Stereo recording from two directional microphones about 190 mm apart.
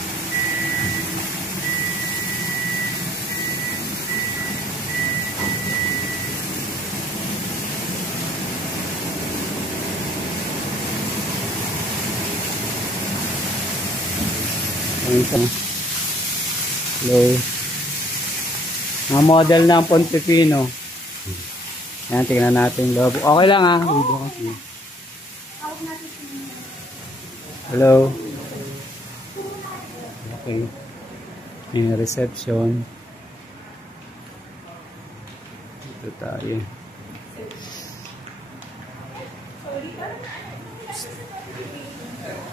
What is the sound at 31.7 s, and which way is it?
Speech, 25° left (ahead or behind).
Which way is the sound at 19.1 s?
20° left (ahead or behind).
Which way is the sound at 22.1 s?
10° left (ahead or behind).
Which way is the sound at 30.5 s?
25° left (ahead or behind).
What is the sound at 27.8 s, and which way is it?
Speech, 15° left (ahead or behind).